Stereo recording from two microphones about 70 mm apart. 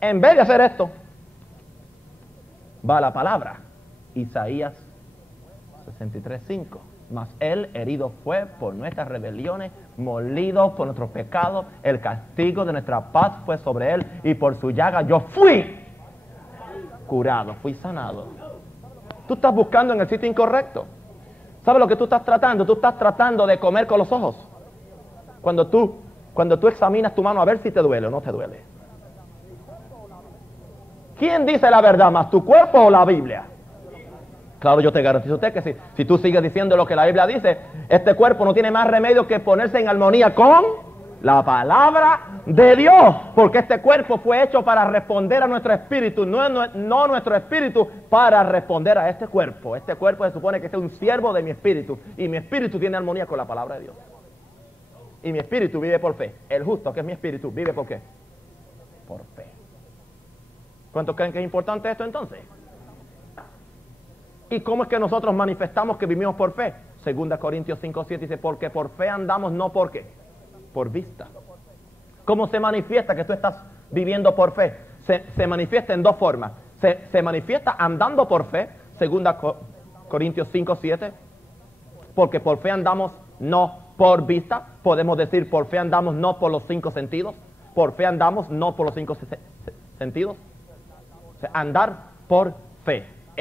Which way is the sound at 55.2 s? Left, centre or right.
Left.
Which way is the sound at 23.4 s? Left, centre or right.
Centre.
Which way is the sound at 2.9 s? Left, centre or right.
Left.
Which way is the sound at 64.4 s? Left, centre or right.
Left.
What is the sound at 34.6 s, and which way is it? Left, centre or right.
A man's voice, left.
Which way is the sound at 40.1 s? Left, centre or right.
Left.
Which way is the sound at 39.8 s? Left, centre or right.
Left.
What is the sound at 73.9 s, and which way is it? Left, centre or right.
A man's voice, left.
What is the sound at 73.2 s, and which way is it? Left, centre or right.
A man's voice, left.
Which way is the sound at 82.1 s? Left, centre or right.
Left.